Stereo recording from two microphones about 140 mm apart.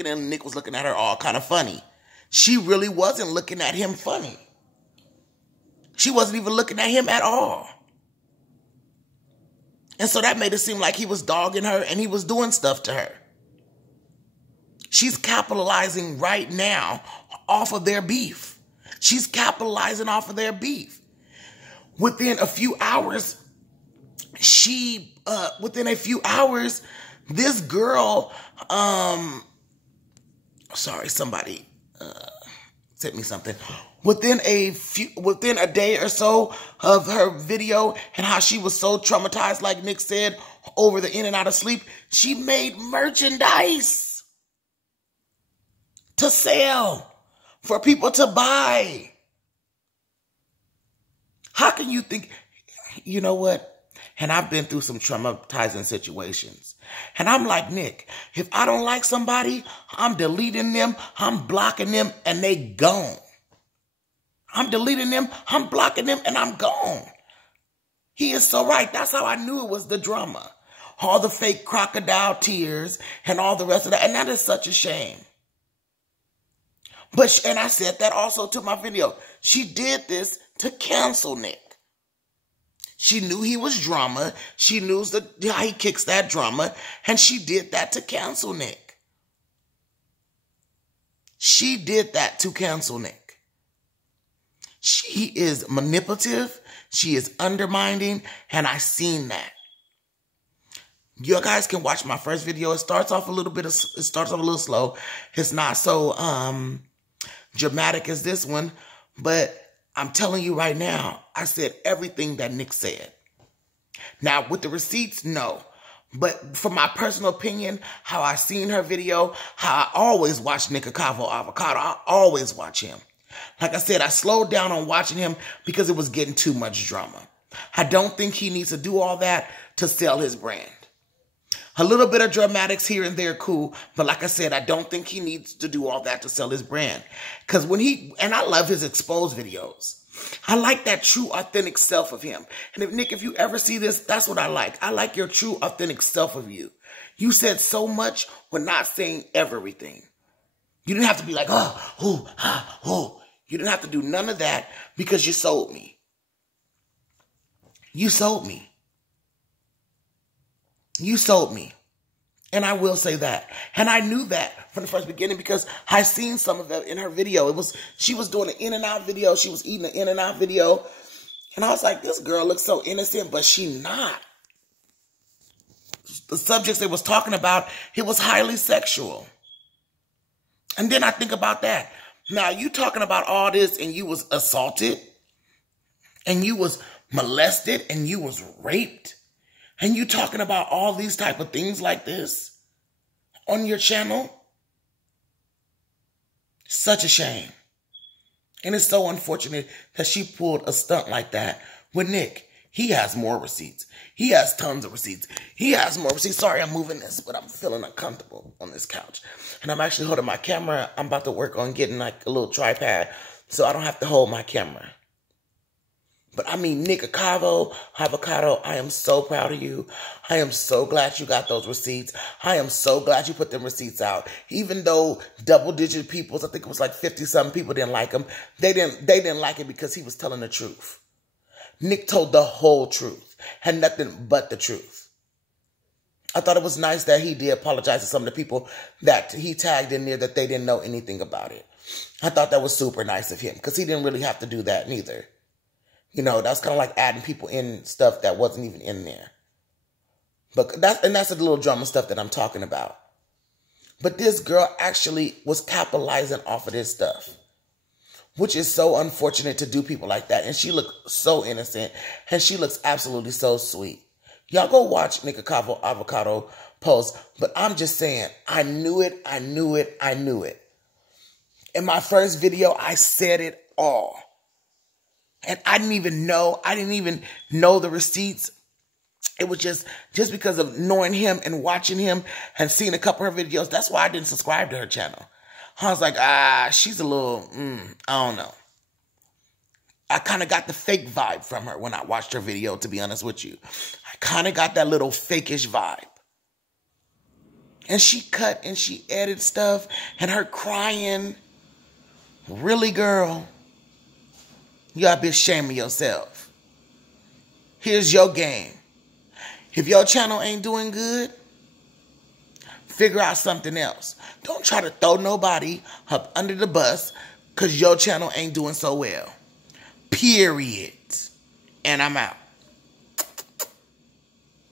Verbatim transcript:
and Nick was looking at her all kind of funny. She really wasn't looking at him funny. She wasn't even looking at him at all. And so that made it seem like he was dogging her and he was doing stuff to her. She's capitalizing right now off of their beef. She's capitalizing off of their beef. Within a few hours, she, uh, within a few hours, this girl, um, sorry, somebody uh, sent me something. Within a few, within a day or so of her video and how she was so traumatized, like Nick said, over the in and out of sleep, she made merchandise to sell for people to buy. How can you think, you know what? And I've been through some traumatizing situations. And I'm like, Nick, if I don't like somebody, I'm deleting them, I'm blocking them, and they gone. I'm deleting them, I'm blocking them, and I'm gone. He is so right. That's how I knew it was the drama. All the fake crocodile tears and all the rest of that. And that is such a shame. But, and I said that also to my video. She did this to cancel Nick. She knew he was drama. She knew the, how he kicks that drama. And she did that to cancel Nick. She did that to cancel Nick. She is manipulative. She is undermining. And I seen that. You guys can watch my first video. It starts off a little bit, of, it starts off a little slow. It's not so um, dramatic as this one. But I'm telling you right now, I said everything that Nick said. Now, with the receipts, no. But from my personal opinion, how I seen her video, how I always watch Nikocado Avocado, I always watch him. Like I said, I slowed down on watching him because it was getting too much drama. I don't think he needs to do all that to sell his brand. A little bit of dramatics here and there, cool. But like I said, I don't think he needs to do all that to sell his brand. Because when he, and I love his exposed videos. I like that true, authentic self of him. And if Nick, if you ever see this, that's what I like. I like your true, authentic self of you. You said so much when not saying everything. You didn't have to be like, oh, oh, ah, oh. You didn't have to do none of that because you sold me. You sold me. You sold me. And I will say that. And I knew that from the first beginning because I seen some of that in her video. It was, she was doing an in and out video. She was eating an in and out video. And I was like, this girl looks so innocent, but she not. The subjects they was talking about, it was highly sexual. And then I think about that. Now, you talking about all this and you was assaulted and you was molested and you was raped and you talking about all these type of things like this on your channel? Such a shame. And it's so unfortunate that she pulled a stunt like that with Nick. He has more receipts. He has tons of receipts. He has more receipts. Sorry, I'm moving this, but I'm feeling uncomfortable on this couch. And I'm actually holding my camera. I'm about to work on getting like a little tripod so I don't have to hold my camera. But I mean, Nick Avocado, Avocado, I am so proud of you. I am so glad you got those receipts. I am so glad you put them receipts out. Even though double-digit people, I think it was like fifty-something people didn't like him, they didn't, they didn't like it because he was telling the truth. Nick told the whole truth, had nothing but the truth. I thought it was nice that he did apologize to some of the people that he tagged in there that they didn't know anything about it. I thought that was super nice of him because he didn't really have to do that neither. You know, that's kind of like adding people in stuff that wasn't even in there. But that's, and that's the little drama stuff that I'm talking about. But this girl actually was capitalizing off of this stuff, which is so unfortunate to do people like that. And she looked so innocent, and she looks absolutely so sweet. Y'all go watch Nick Avocado post, but I'm just saying, I knew it, I knew it, I knew it. In my first video, I said it all. And I didn't even know, I didn't even know the receipts. It was just, just because of knowing him and watching him and seeing a couple of her videos. That's why I didn't subscribe to her channel. I was like, ah, she's a little, mm, I don't know. I kind of got the fake vibe from her when I watched her video, to be honest with you. I kind of got that little fakeish vibe. And she cut and she edited stuff and her crying. Really, girl? You gotta be ashamed of yourself. Here's your game. If your channel ain't doing good, figure out something else. Don't try to throw nobody up under the bus because your channel ain't doing so well. Period. And I'm out.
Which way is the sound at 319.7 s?
5° right (ahead or behind).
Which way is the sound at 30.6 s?
Centre (ahead or behind).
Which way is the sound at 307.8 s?
5° left (ahead or behind).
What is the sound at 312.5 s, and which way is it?
Speech, 5° left (ahead or behind).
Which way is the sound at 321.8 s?
5° right (ahead or behind).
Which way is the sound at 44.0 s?
10° left (ahead or behind).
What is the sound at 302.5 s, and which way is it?
Speech, 5° left (ahead or behind).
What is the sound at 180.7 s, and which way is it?
A man's voice, 5° left (ahead or behind).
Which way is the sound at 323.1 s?
5° right (ahead or behind).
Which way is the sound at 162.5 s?
10° left (ahead or behind).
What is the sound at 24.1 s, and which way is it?
Speech, 5° left (ahead or behind).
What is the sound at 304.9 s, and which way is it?
Speech, 5° left (ahead or behind).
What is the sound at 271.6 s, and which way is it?
A man's voice, 25° left (ahead or behind).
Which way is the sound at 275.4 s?
Centre (ahead or behind).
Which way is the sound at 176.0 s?
5° left (ahead or behind).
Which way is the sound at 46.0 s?
5° left (ahead or behind).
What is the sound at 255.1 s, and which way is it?
A man's voice, 25° left (ahead or behind).